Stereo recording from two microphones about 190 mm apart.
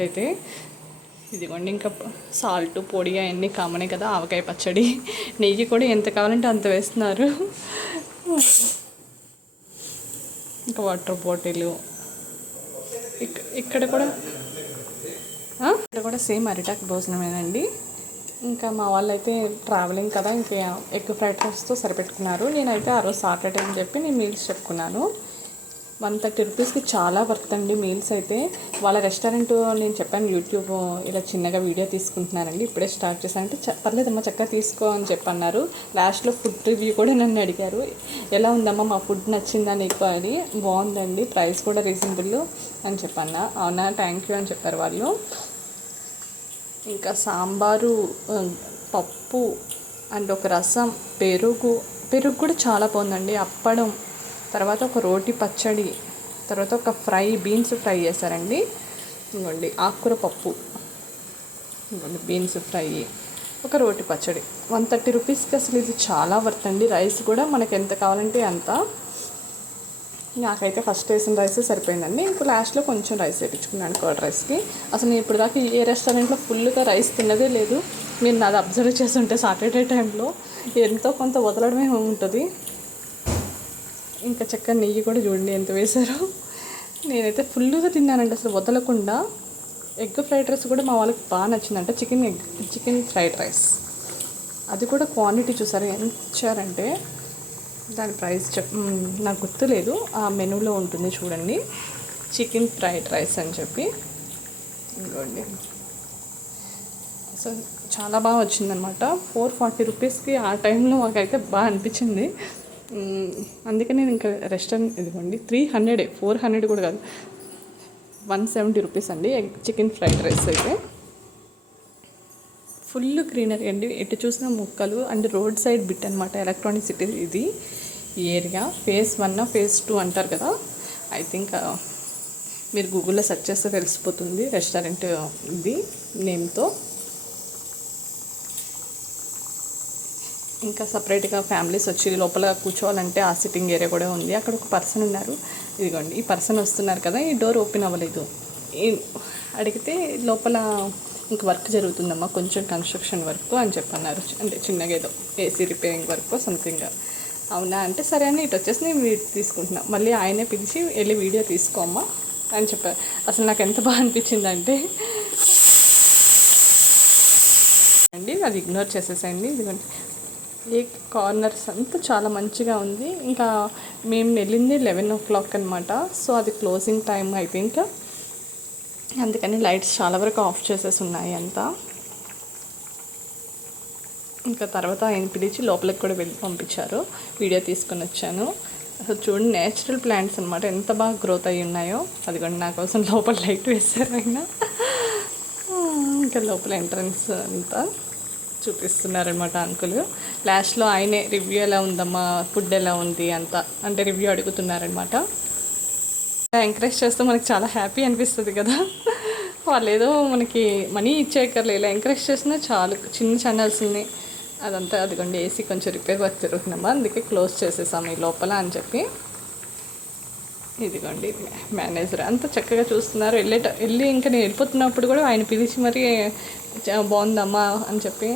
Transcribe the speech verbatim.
అయితే ఇదిగోండి ఇంకా సాల్ట్ పొడి అవన్నీ కామనే కదా, ఆవకాయ పచ్చడి. నెయ్యి కూడా ఎంత కావాలంటే అంత వేస్తున్నారు. ఇంకా వాటర్ బాటిల్ ఇక్కడ కూడా ఇక్కడ కూడా సేమ్ అరిటాక్ భోజనమేనండి. ఇంకా మా వాళ్ళు అయితే ట్రావెలింగ్ కదా, ఇంకా ఎగ్ ఫ్రైడ్ రైస్తో సరిపెట్టుకున్నారు. నేనైతే ఆ రోజు సాటర్డే అని చెప్పి నేను మీల్స్ చెప్పుకున్నాను. వన్ థర్టీ రూపీస్కి చాలా వర్త్ అండి మీల్స్ అయితే. వాళ్ళ రెస్టారెంట్ నేను చెప్పాను యూట్యూబ్ ఇలా చిన్నగా వీడియో తీసుకుంటున్నానండి, ఇప్పుడే స్టార్ట్ చేశాను అంటే పర్లేదమ్మా చక్కగా తీసుకో అని చెప్పన్నారు. లాస్ట్లో ఫుడ్ రివ్యూ కూడా నన్ను అడిగారు, ఎలా ఉందమ్మా మా ఫుడ్ నచ్చిందా నీకు అని. బాగుందండి, ప్రైస్ కూడా రీజనబుల్ అని చెప్పన్నా. అవునా థ్యాంక్ యూ అని చెప్పారు వాళ్ళు. ఇంకా సాంబారు, పప్పు అండ్ ఒక రసం, పెరుగు పెరుగు కూడా చాలా బాగుందండి. అప్పడం, తర్వాత ఒక రోటి పచ్చడి, తర్వాత ఒక ఫ్రై బీన్స్ ఫ్రై చేశారండి. ఇంకోండి ఆకుకూర పప్పు, ఇంకోండి బీన్స్ ఫ్రై, ఒక రోటి పచ్చడి. వన్ థర్టీ రూపీస్కి అసలు ఇది చాలా వర్త్ అండి. రైస్ కూడా మనకు ఎంత కావాలంటే అంత. నాకైతే ఫస్ట్ వేసిన రైస్ సరిపోయిందండి. ఇంకో లాస్ట్లో కొంచెం రైస్ వేయించుకున్నాను కర్డ్ రైస్కి. అసలు నేను ఇప్పుడు దాకా ఏ రెస్టారెంట్లో ఫుల్గా రైస్ తిన్నదే లేదు. మీరు నాది అబ్జర్వ్ చేస్తుంటే సాటర్డే టైంలో ఎంతో కొంత వదలడమే ఉంటుంది. ఇంకా చక్కగా నెయ్యి కూడా చూడండి ఎంత వేశారో. నేనైతే ఫుల్గా తిన్నానండి అసలు వదలకుండా. ఎగ్ ఫ్రైడ్ రైస్ కూడా మా వాళ్ళకి బాగా నచ్చిందంట. Chicken egg chicken fried rice, అది కూడా క్వాంటిటీ చూసారు ఎంత ఇచ్చారంటే. దాని ప్రైస్ చెప్ నాకు గుర్తులేదు, ఆ మెనూలో ఉంటుంది చూడండి. చికెన్ ఫ్రైడ్ రైస్ అని చెప్పి ఇంకోండి అసలు చాలా బాగా వచ్చిందనమాట. ఫోర్ ఫార్టీ రూపీస్కి ఆ టైంలో మాకైతే బాగా అనిపించింది. అందుకే నేను ఇంకా రెస్టారెంట్ ఇదిగోండి త్రీ హండ్రెడే ఫోర్ హండ్రెడ్ కూడా కాదు, వన్ సెవెంటీ రూపీస్ అండి ఎగ్ చికెన్ ఫ్రైడ్ రైస్ అయితే. ఫుల్ గ్రీనరీ అండి, ఎటు చూసిన మొక్కలు అండ్ రోడ్ సైడ్ బిట్ అనమాట. ఎలక్ట్రానిక్ సిటీ ఇది area. Phase one phase two అంటారు కదా, ఐ థింక్ మీరు గూగుల్లో సెర్చ్ చేస్తే తెలిసిపోతుంది రెస్టారెంట్ ఇది నేమ్తో. ఇంకా సపరేట్గా ఫ్యామిలీస్ వచ్చి లోపల కూర్చోవాలంటే ఆ సిట్టింగ్ ఏరియా కూడా ఉంది. అక్కడ ఒక పర్సన్ ఉన్నారు, ఇదిగోండి ఈ పర్సన్ వస్తున్నారు కదా, ఈ డోర్ ఓపెన్ అవ్వలేదు. అడిగితే లోపల ఇంక వర్క్ జరుగుతుందమ్మా, కొంచెం కన్స్ట్రక్షన్ వర్క్ అని చెప్పన్నారు. అంటే చిన్నగా ఏదో ఏసీ రిపేరింగ్ వర్క్ సంథింగ్. అవునా అంటే సరే అని ఇటు వచ్చేసి నేను వీడియో తీసుకుంటున్నాను. మళ్ళీ ఆయనే పిలిచి వెళ్ళి వీడియో తీసుకోమ్మా అని చెప్పారు. అసలు నాకు ఎంత బాగా అనిపించిందంటే అండి, అది ఇగ్నోర్ చేసేసాయండి. ఇదిగోండి ఏ కార్నర్స్ అంతా చాలా మంచిగా ఉంది. ఇంకా మేము వెళ్ళింది లెవెన్ ఓ క్లాక్ అనమాట. సో అది క్లోజింగ్ టైం అయితే ఇంకా అందుకని లైట్స్ చాలా వరకు ఆఫ్ చేసేసి ఉన్నాయి అంతా. ఇంకా తర్వాత ఆయన పిలిచి లోపలికి కూడా వెళ్ళి పంపించారు. వీడియో తీసుకొని వచ్చాను. అసలు చూడండి నేచురల్ ప్లాంట్స్ అనమాట, ఎంత బాగా గ్రోత్ అయ్యి ఉన్నాయో. అదిగోండి నా కోసం లోపల లైట్ వేశారు ఆయన. ఇంకా లోపల ఎంట్రన్స్ అంతా చూపిస్తున్నారనమాట అంకుల్. లాస్ట్లో ఆయనే రివ్యూ ఎలా ఉందమ్మా, ఫుడ్ ఎలా ఉంది అంతా అంటే రివ్యూ అడుగుతున్నారనమాట. ఎంకరేజ్ చేస్తే మనకి చాలా హ్యాపీ అనిపిస్తుంది కదా. వాళ్ళు ఏదో మనకి మనీ ఇచ్చేయక్కర్లే, ఇలా ఎంకరేజ్ చేసినా చాలు. చిన్న ఛానల్స్ని అదంతా అదిగోండి ఏసీ కొంచెం రిపేర్ వర్క్ జరుగుతుందమ్మా, అందుకే క్లోజ్ చేసేసాము ఈ లోపల అని చెప్పి. ఇదిగోండి మేనేజర్ అంతా చక్కగా చూస్తున్నారు. వెళ్ళేట వెళ్ళి ఇంకా నేను వెళ్ళిపోతున్నప్పుడు కూడా ఆయన పిలిచి మరీ బాగుందమ్మా అని చెప్పి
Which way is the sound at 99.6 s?
Centre (ahead or behind).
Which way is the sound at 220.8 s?
5° right (ahead or behind).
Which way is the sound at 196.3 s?
Centre (ahead or behind).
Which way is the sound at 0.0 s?
Centre (ahead or behind).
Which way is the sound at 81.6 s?
15° right (ahead or behind).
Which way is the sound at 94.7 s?
25° right (ahead or behind).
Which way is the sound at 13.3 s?
Centre (ahead or behind).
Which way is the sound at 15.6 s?
Centre (ahead or behind).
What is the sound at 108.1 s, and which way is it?
Speech, 5° right (ahead or behind).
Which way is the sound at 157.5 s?
5° right (ahead or behind).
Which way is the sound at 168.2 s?
5° left (ahead or behind).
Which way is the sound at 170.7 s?
Centre (ahead or behind).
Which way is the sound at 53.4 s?
15° right (ahead or behind).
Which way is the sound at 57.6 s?
5° right (ahead or behind).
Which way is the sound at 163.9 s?
10° right (ahead or behind).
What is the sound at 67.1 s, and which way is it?
Speech, 20° right (ahead or behind).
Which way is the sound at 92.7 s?
25° right (ahead or behind).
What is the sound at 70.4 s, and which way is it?
Speech, 25° right (ahead or behind).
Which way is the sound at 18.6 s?
25° right (ahead or behind).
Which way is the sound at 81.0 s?
5° right (ahead or behind).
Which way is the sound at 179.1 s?
5° right (ahead or behind).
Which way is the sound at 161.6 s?
20° right (ahead or behind).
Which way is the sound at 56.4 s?
15° right (ahead or behind).